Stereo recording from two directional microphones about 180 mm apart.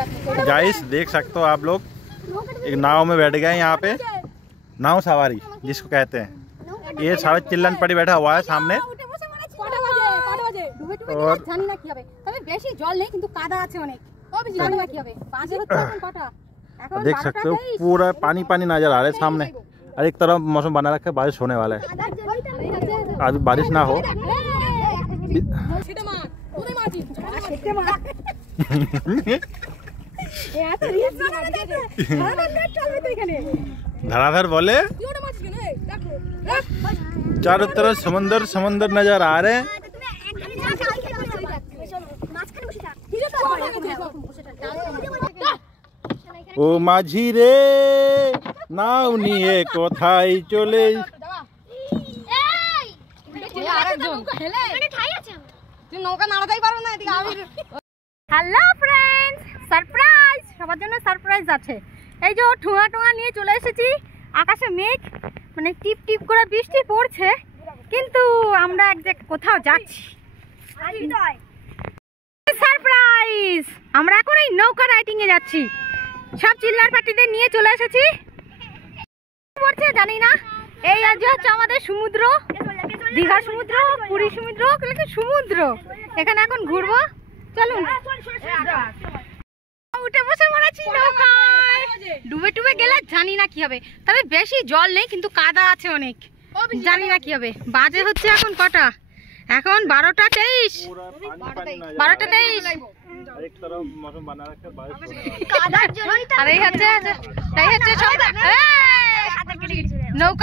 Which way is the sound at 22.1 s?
35° left (ahead or behind).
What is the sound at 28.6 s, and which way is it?
Speech, centre (ahead or behind).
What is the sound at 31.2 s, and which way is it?
Speech, 15° right (ahead or behind).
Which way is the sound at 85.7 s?
20° right (ahead or behind).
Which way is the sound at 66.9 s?
10° left (ahead or behind).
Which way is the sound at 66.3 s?
10° left (ahead or behind).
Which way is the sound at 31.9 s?
10° left (ahead or behind).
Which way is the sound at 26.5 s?
25° right (ahead or behind).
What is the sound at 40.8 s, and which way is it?
Vehicle, centre (ahead or behind).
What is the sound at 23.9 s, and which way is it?
Vehicle, 45° left (ahead or behind).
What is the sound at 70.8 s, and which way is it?
Speech, 60° left (ahead or behind).